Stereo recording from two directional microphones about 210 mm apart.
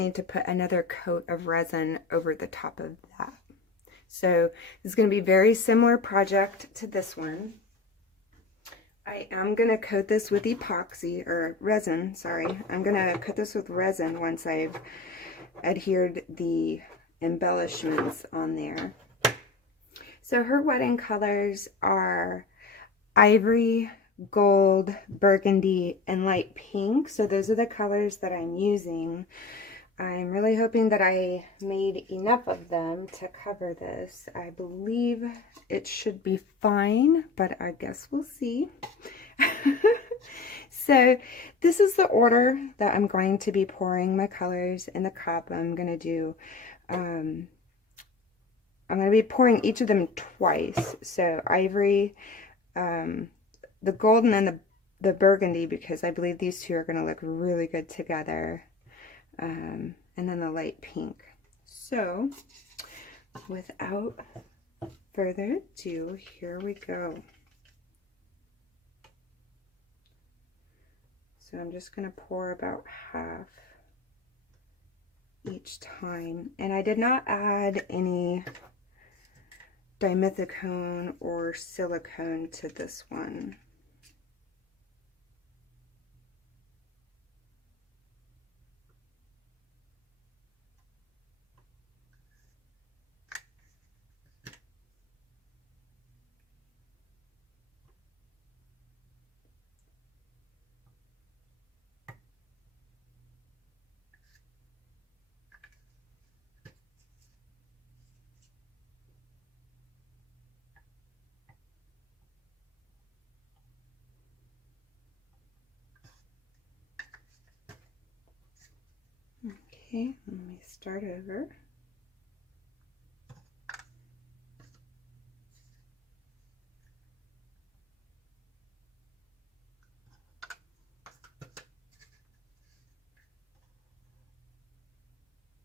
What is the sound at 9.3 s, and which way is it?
Speech, 55° left (ahead or behind).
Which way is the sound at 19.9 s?
45° left (ahead or behind).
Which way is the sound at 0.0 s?
55° left (ahead or behind).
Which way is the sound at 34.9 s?
40° left (ahead or behind).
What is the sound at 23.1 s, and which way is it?
Speech, 55° left (ahead or behind).